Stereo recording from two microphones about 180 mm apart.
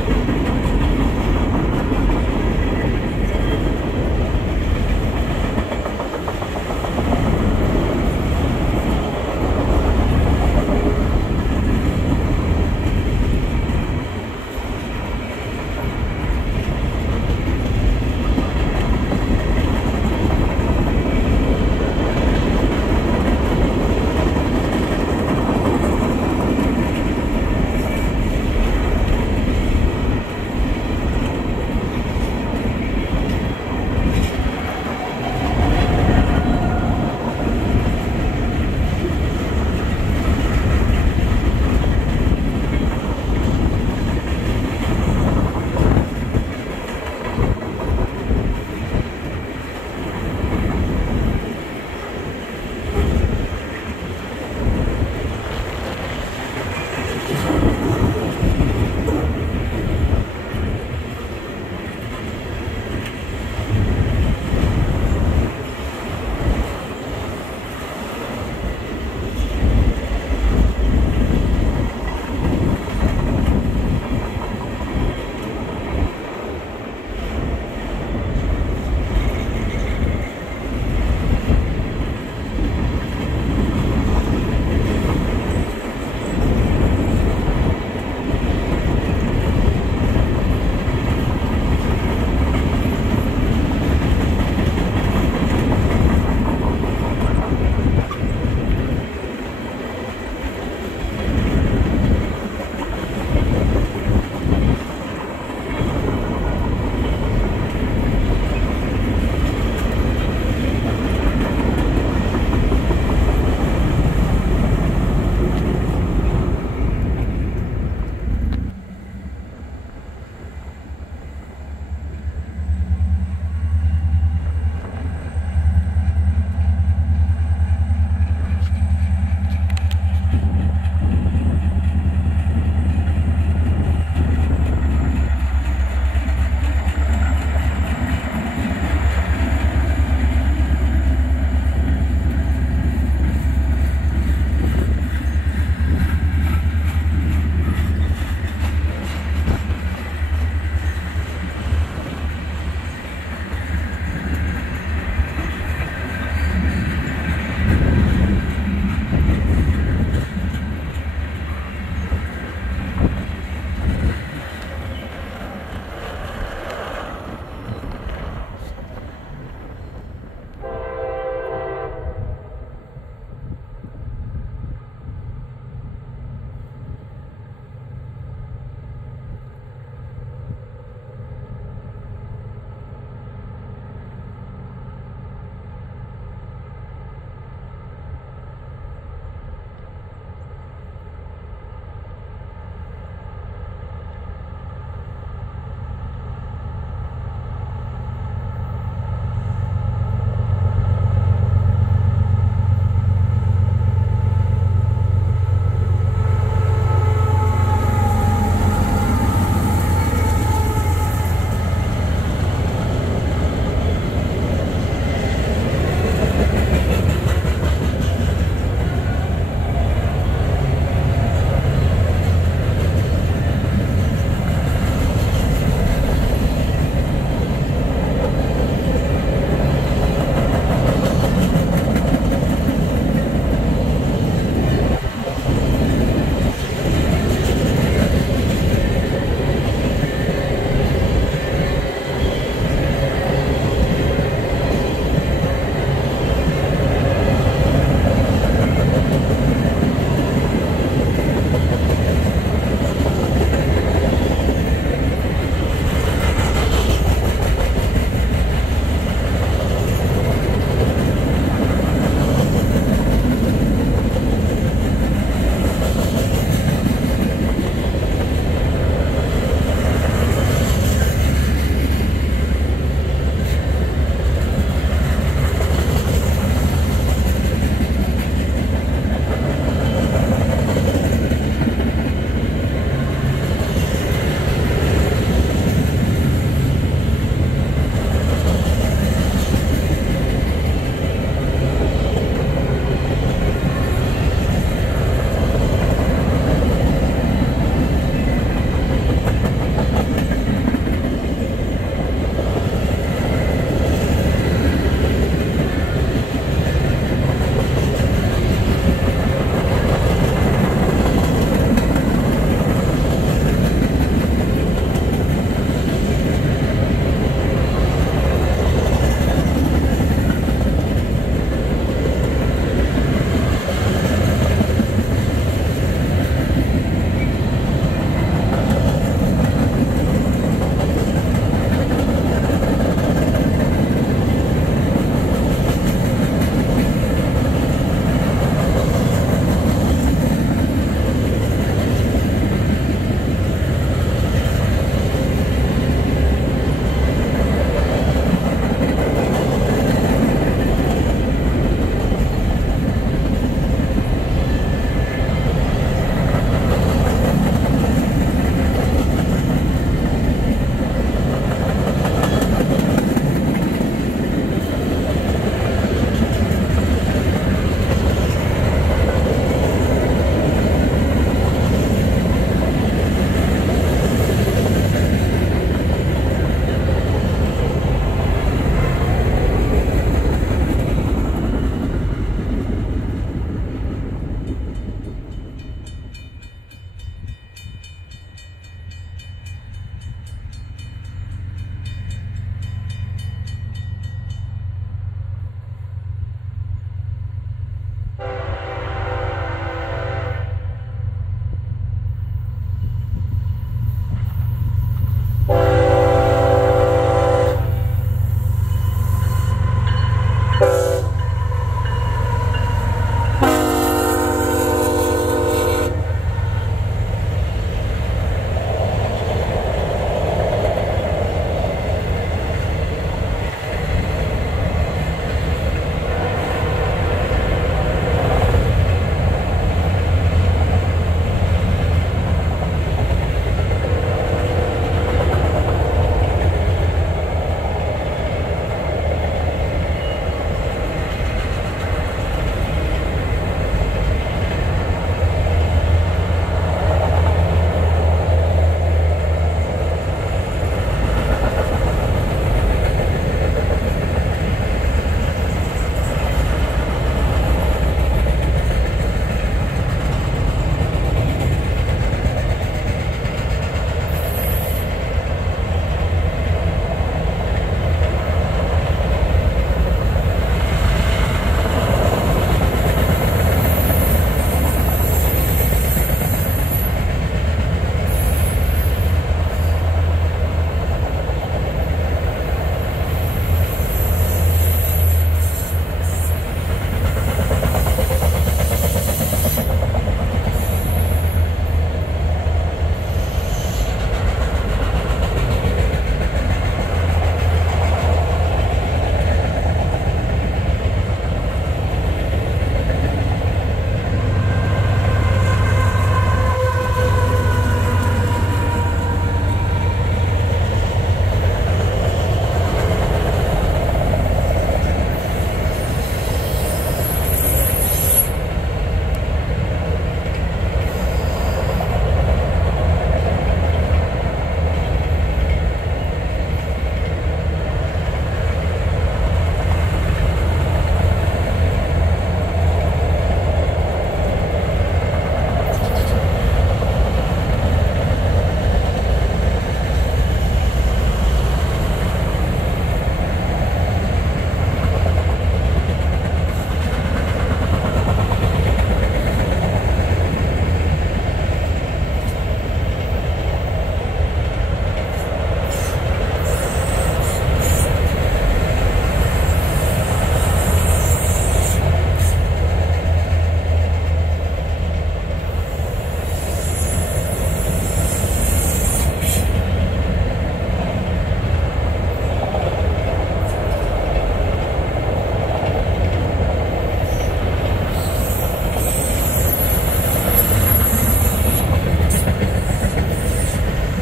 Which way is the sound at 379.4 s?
60° right (ahead or behind).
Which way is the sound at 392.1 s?
35° right (ahead or behind).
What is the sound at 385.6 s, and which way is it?
Train, 35° right (ahead or behind).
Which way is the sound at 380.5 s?
60° right (ahead or behind).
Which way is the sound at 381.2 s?
15° right (ahead or behind).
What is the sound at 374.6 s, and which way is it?
Train, 55° left (ahead or behind).